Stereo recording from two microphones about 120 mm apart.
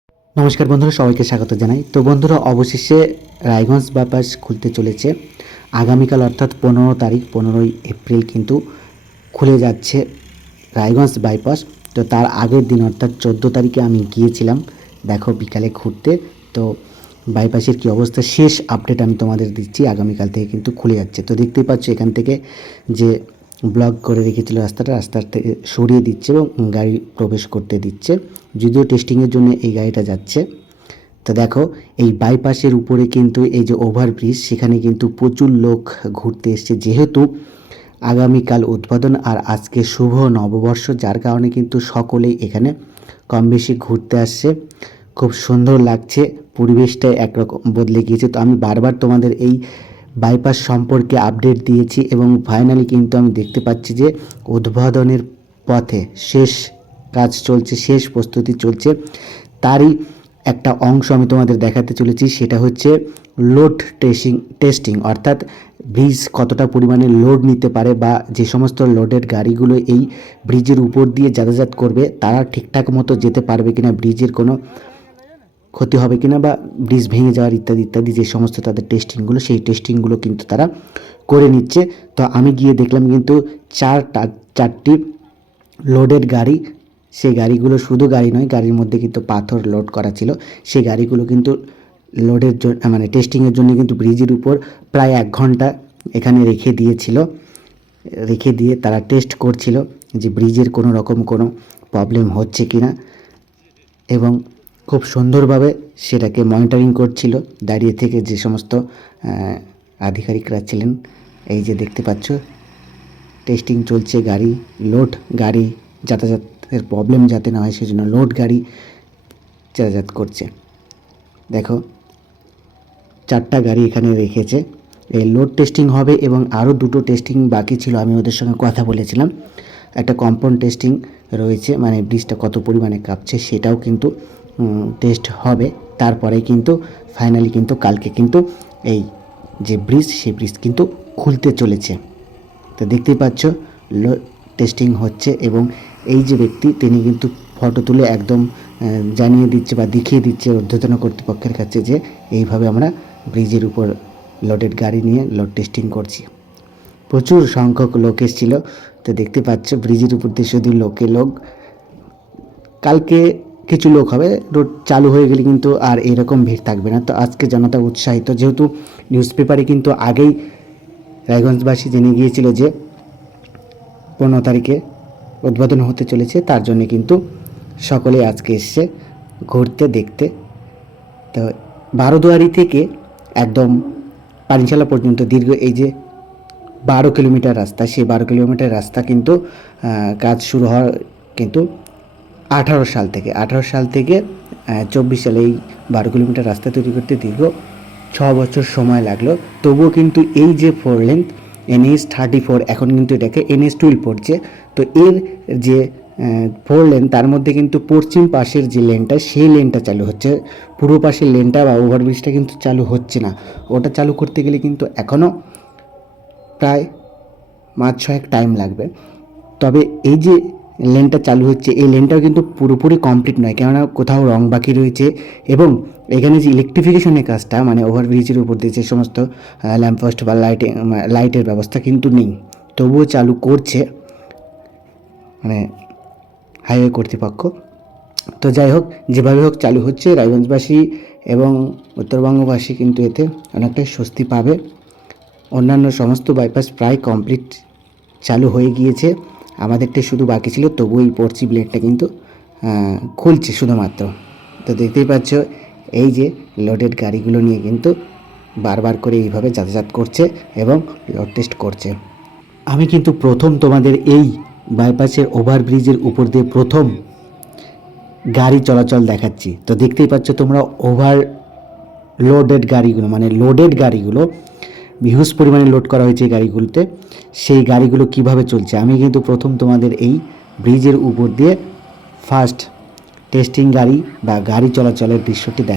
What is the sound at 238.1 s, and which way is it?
Speech, 30° right (ahead or behind).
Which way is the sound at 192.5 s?
30° right (ahead or behind).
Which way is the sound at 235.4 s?
35° right (ahead or behind).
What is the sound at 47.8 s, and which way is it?
Speech, 35° right (ahead or behind).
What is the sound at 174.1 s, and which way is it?
Speech, 30° right (ahead or behind).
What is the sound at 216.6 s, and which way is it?
A man's voice, 30° right (ahead or behind).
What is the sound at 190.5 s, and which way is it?
Speech, 30° right (ahead or behind).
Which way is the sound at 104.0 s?
35° right (ahead or behind).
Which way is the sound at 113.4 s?
40° right (ahead or behind).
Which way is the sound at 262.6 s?
40° right (ahead or behind).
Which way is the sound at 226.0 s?
35° right (ahead or behind).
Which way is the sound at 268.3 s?
35° right (ahead or behind).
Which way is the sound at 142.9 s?
40° right (ahead or behind).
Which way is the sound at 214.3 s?
30° right (ahead or behind).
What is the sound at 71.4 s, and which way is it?
A man's voice, 35° right (ahead or behind).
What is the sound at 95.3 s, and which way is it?
Speech, 30° right (ahead or behind).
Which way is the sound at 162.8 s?
35° right (ahead or behind).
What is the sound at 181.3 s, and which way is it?
Speech, 30° right (ahead or behind).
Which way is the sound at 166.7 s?
35° right (ahead or behind).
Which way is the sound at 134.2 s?
25° right (ahead or behind).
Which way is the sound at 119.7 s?
40° right (ahead or behind).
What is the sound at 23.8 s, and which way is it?
Speech, 35° right (ahead or behind).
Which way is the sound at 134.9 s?
40° right (ahead or behind).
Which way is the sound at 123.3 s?
40° right (ahead or behind).